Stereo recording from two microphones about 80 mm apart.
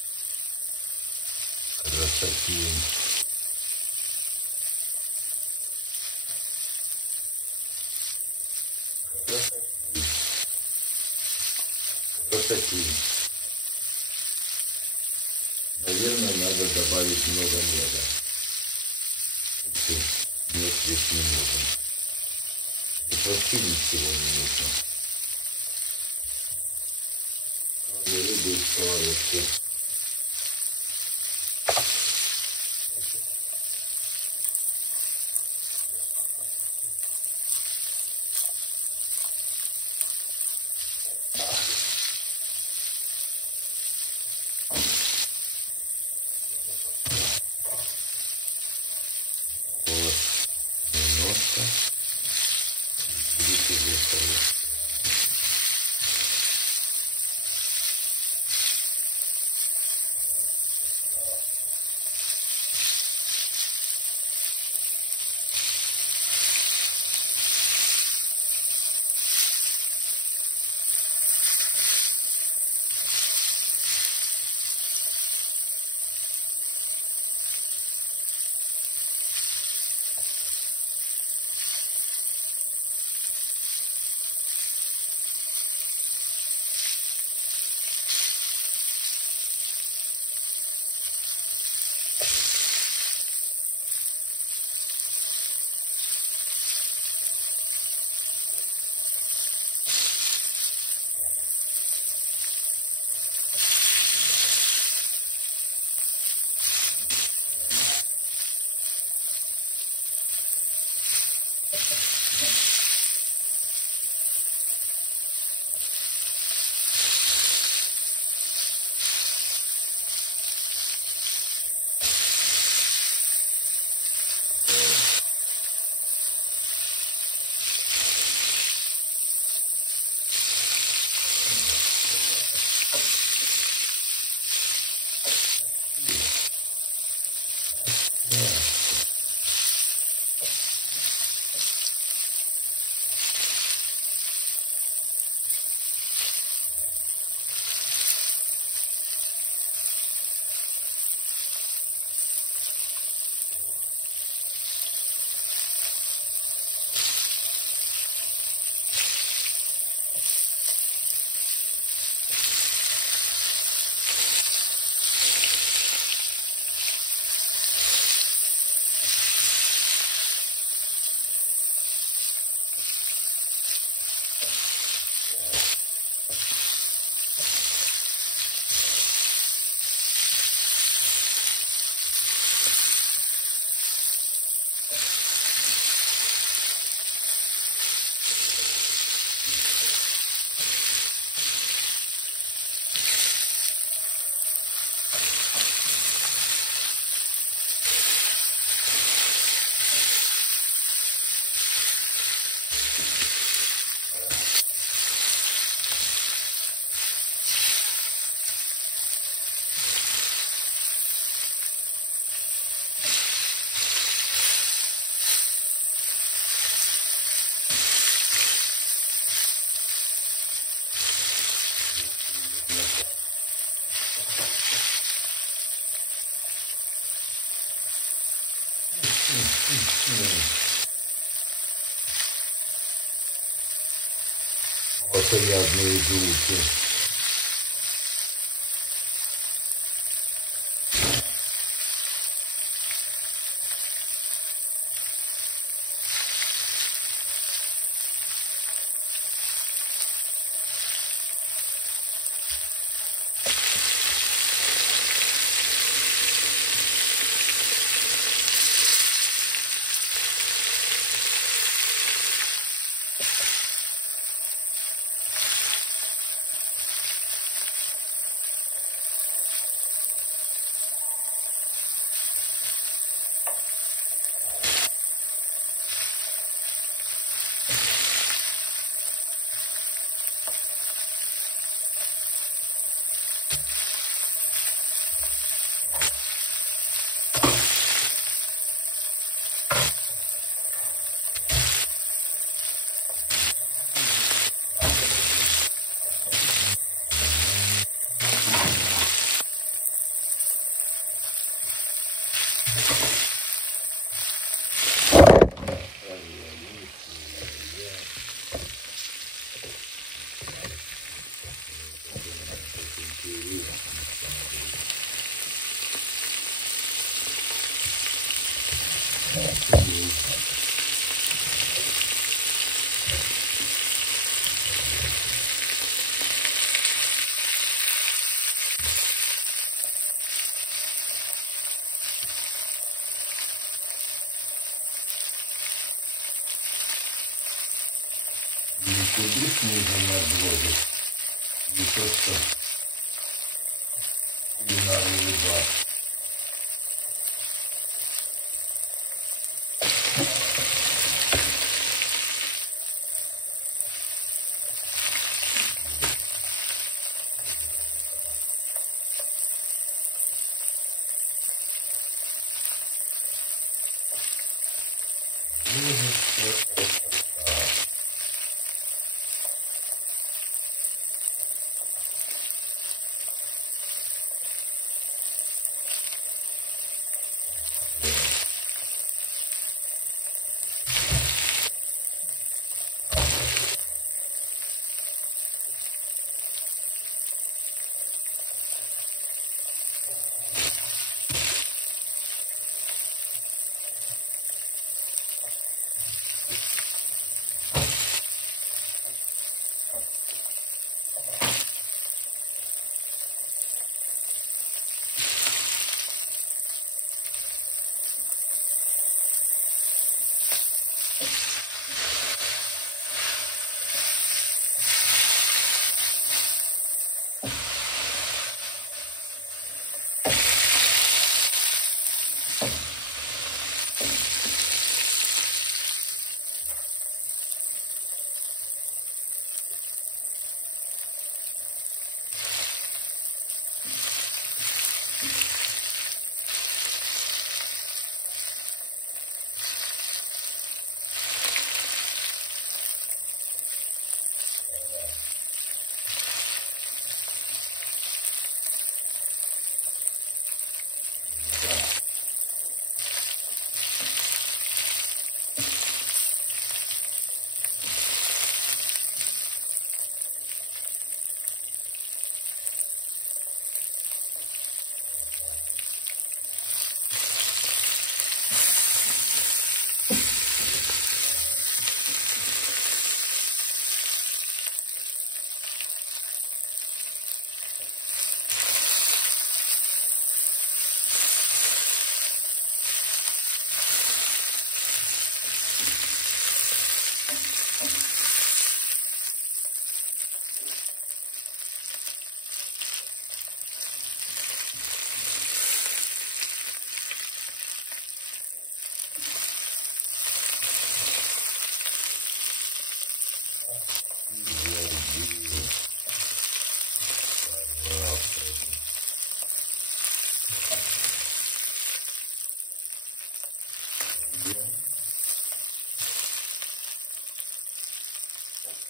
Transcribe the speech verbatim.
Красотень. Красотень. Наверное, надо добавить много меда. Мед здесь не нужен. Здесь вообще ничего не нужно. Кроме рыбы и сковородки. Плотоядные звуки. Кубик нужно надводить, не просто бинарный бар.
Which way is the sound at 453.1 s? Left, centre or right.
Left.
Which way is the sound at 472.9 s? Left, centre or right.
Left.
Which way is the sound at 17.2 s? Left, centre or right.
Centre.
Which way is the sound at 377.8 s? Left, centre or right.
Centre.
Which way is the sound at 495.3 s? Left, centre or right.
Left.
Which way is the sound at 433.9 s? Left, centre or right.
Centre.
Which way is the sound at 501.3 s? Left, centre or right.
Left.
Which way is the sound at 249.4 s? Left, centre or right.
Centre.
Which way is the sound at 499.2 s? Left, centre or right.
Left.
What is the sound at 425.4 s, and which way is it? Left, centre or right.
Frying, right.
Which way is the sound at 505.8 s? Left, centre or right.
Centre.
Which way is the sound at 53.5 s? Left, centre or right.
Centre.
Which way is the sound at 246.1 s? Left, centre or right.
Left.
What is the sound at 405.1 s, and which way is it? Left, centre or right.
Frying, centre.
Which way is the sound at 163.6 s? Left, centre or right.
Centre.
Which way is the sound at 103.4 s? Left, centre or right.
Left.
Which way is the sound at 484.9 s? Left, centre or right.
Centre.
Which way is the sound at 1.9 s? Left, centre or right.
Centre.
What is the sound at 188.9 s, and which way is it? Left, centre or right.
Frying, right.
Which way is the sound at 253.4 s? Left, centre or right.
Left.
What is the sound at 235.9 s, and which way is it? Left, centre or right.
Speech, left.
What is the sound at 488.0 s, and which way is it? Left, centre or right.
Frying, left.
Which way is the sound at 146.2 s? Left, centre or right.
Centre.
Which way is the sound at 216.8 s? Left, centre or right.
Centre.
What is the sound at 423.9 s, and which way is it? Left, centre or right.
Stir, centre.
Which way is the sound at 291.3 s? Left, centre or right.
Centre.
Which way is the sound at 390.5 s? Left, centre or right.
Left.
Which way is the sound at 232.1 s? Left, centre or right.
Centre.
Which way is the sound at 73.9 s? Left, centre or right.
Centre.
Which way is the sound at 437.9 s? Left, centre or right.
Right.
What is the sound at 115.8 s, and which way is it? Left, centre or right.
Sizzle, centre.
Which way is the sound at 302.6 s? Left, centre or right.
Centre.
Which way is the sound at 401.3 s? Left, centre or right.
Centre.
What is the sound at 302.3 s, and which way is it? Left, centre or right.
Music, centre.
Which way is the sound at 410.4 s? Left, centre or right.
Centre.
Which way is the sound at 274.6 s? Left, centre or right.
Left.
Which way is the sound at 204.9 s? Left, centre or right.
Centre.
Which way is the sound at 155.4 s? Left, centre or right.
Centre.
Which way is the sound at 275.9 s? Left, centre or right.
Left.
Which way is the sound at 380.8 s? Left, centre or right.
Centre.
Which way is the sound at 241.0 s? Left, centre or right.
Left.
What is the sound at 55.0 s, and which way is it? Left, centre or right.
Frying, centre.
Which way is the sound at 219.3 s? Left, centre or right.
Centre.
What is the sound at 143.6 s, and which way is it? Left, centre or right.
Sizzle, centre.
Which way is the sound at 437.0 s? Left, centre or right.
Left.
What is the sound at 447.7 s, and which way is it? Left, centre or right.
Water, left.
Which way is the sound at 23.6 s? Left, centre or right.
Centre.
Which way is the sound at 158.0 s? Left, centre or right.
Centre.